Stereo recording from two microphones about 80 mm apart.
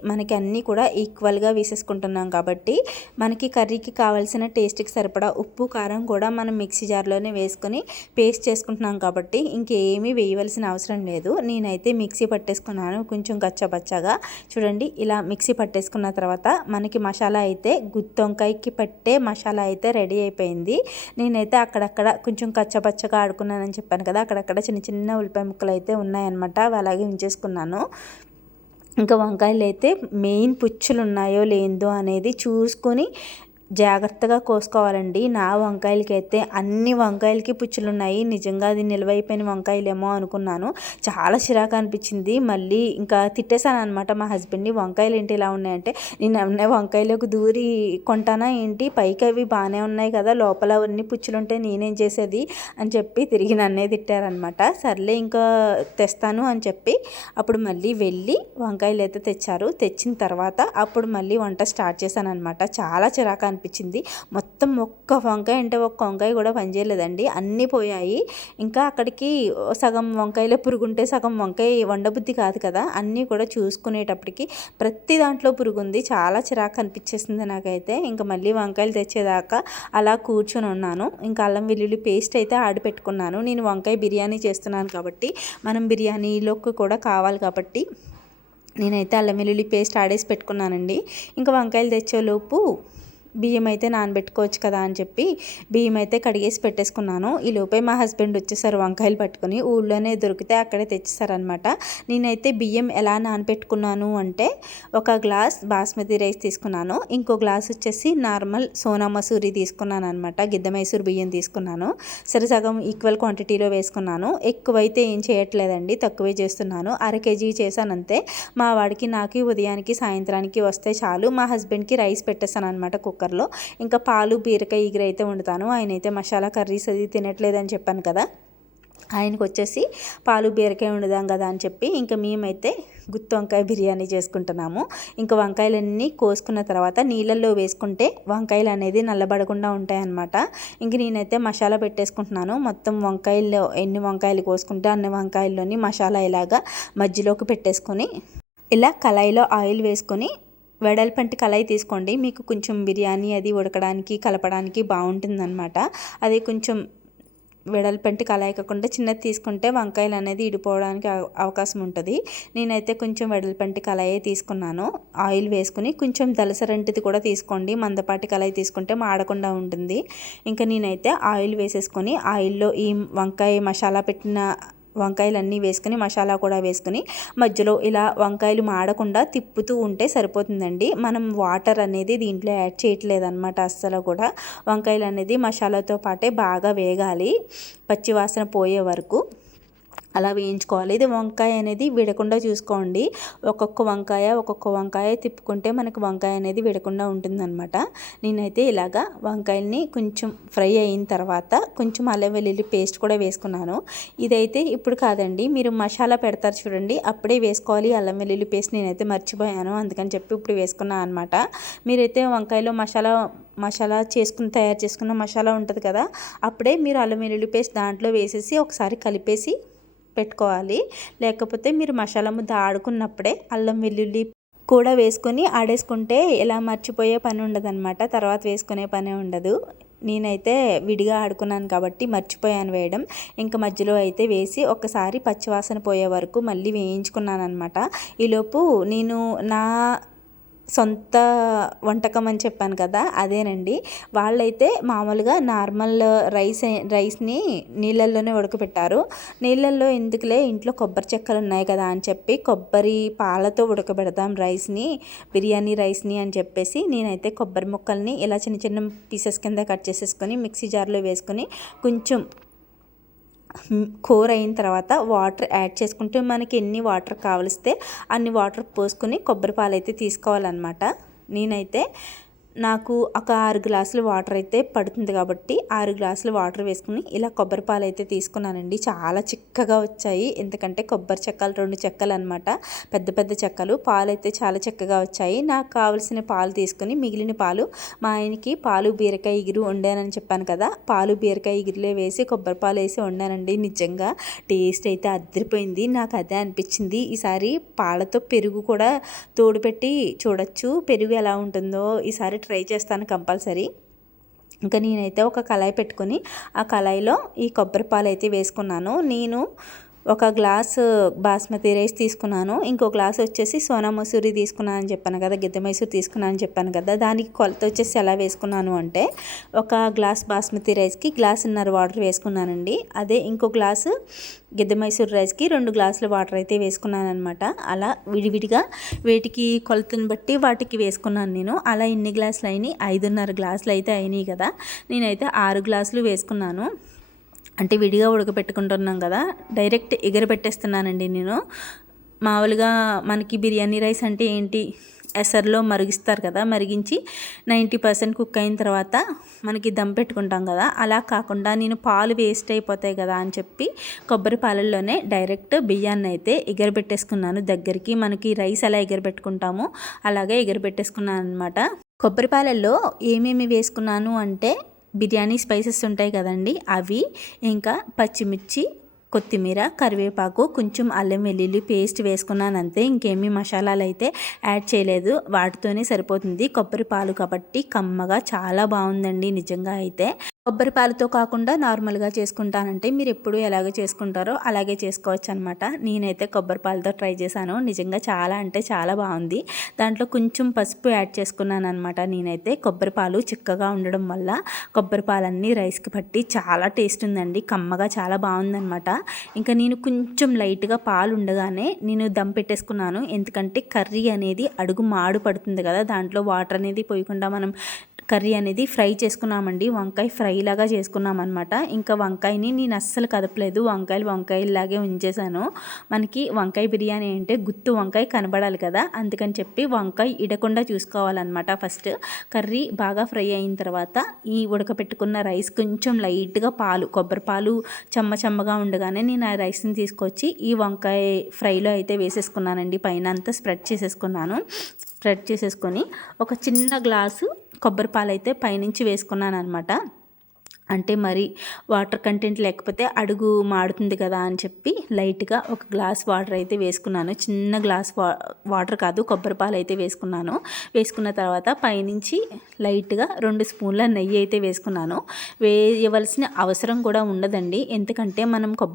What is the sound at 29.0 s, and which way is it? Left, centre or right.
A woman's voice, left.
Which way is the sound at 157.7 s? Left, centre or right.
Left.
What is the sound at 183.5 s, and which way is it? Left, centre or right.
A woman's voice, left.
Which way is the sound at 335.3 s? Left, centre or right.
Left.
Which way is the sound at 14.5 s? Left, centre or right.
Centre.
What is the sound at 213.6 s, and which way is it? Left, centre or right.
A woman's voice, left.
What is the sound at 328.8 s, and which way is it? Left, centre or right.
Speech, centre.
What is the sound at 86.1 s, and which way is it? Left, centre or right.
A woman's voice, left.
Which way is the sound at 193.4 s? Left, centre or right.
Centre.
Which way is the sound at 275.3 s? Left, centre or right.
Left.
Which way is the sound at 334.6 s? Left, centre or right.
Centre.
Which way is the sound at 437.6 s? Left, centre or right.
Left.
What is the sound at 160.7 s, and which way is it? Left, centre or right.
Speech, left.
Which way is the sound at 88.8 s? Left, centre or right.
Left.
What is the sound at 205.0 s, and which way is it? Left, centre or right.
A woman's voice, left.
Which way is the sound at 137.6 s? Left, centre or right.
Left.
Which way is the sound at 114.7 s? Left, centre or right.
Left.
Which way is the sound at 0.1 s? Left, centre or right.
Left.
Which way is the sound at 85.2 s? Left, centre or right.
Left.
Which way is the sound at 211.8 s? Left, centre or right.
Left.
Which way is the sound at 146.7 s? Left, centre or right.
Left.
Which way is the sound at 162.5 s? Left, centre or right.
Left.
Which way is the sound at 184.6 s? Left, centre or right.
Left.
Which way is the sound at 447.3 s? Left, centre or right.
Centre.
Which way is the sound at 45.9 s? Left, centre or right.
Left.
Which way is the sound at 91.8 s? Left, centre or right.
Left.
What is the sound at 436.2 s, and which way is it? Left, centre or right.
A woman's voice, left.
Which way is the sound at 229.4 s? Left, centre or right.
Left.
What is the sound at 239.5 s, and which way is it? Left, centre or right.
A woman's voice, left.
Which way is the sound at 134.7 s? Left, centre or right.
Left.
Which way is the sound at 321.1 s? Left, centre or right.
Left.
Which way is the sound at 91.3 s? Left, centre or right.
Left.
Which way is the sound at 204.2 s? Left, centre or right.
Left.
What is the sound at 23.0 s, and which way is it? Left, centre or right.
A woman's voice, left.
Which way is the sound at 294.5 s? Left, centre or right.
Left.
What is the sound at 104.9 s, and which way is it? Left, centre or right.
A woman's voice, left.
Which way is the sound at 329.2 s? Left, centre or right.
Left.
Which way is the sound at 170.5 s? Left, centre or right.
Centre.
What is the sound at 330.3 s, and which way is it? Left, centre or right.
A woman's voice, left.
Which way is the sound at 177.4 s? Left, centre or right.
Left.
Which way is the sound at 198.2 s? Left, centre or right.
Left.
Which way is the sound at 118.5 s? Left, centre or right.
Left.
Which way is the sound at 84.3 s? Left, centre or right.
Left.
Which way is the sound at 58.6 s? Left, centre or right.
Left.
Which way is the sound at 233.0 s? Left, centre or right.
Left.